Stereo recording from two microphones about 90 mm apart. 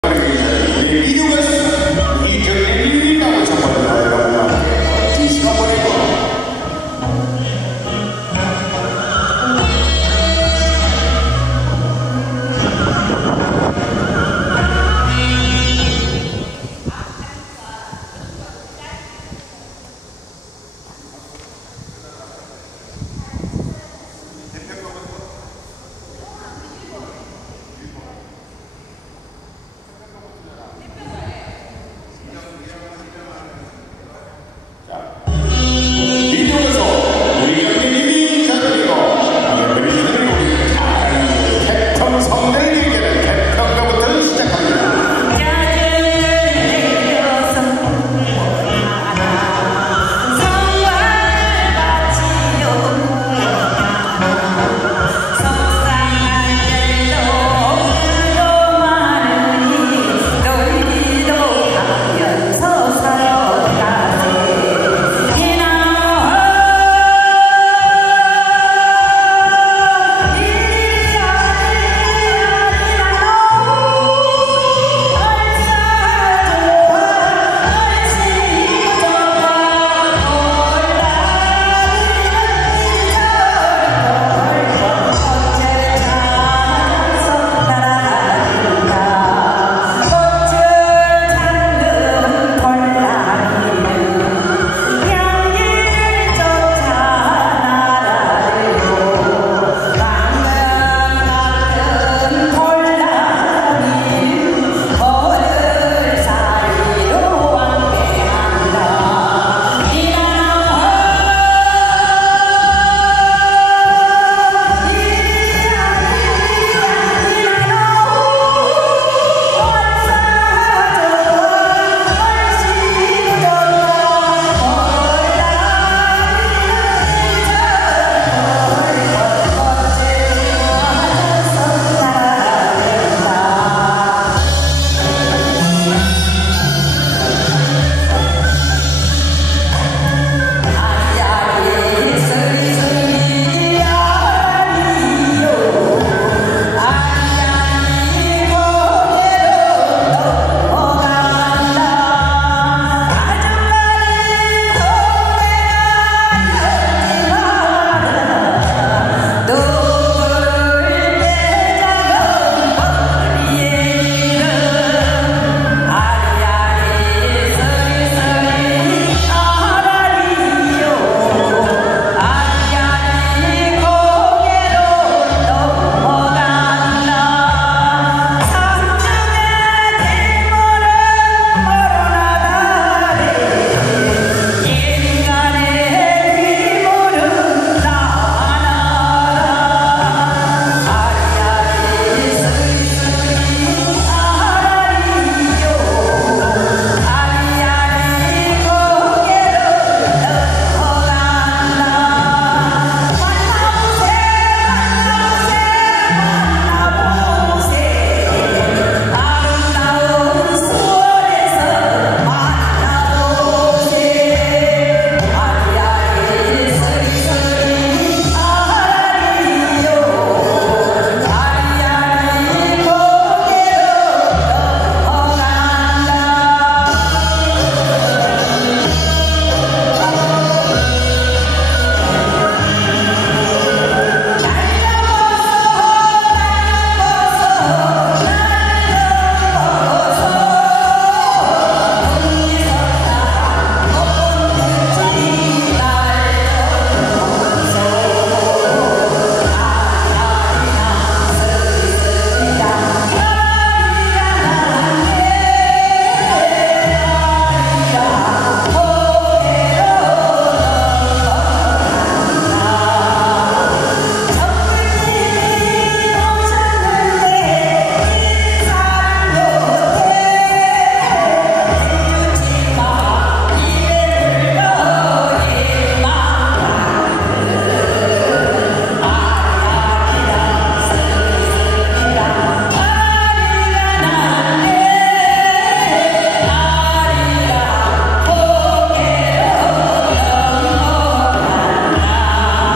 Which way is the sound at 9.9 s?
50° left (ahead or behind).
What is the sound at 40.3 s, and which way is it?
Music, 15° left (ahead or behind).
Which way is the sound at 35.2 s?
60° left (ahead or behind).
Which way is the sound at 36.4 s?
20° left (ahead or behind).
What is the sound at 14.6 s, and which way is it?
Music, 10° left (ahead or behind).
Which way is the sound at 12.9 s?
30° left (ahead or behind).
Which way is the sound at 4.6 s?
35° left (ahead or behind).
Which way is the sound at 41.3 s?
50° left (ahead or behind).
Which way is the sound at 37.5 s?
20° left (ahead or behind).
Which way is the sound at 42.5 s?
25° left (ahead or behind).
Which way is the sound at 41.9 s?
30° left (ahead or behind).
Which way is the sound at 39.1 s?
15° left (ahead or behind).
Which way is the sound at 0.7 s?
60° left (ahead or behind).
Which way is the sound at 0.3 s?
50° left (ahead or behind).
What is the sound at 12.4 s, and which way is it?
Music, 35° left (ahead or behind).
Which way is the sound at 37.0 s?
20° left (ahead or behind).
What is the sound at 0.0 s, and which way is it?
Chant, 30° left (ahead or behind).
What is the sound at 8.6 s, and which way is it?
Music, 20° right (ahead or behind).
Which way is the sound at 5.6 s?
45° left (ahead or behind).